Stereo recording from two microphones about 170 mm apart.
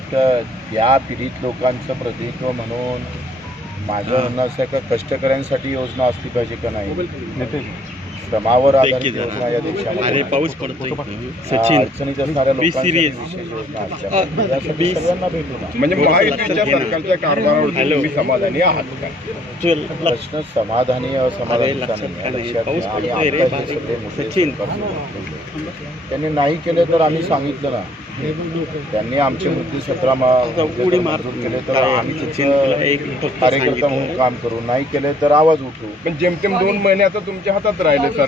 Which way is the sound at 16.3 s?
35° right (ahead or behind).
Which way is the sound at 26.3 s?
30° right (ahead or behind).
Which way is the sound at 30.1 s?
35° right (ahead or behind).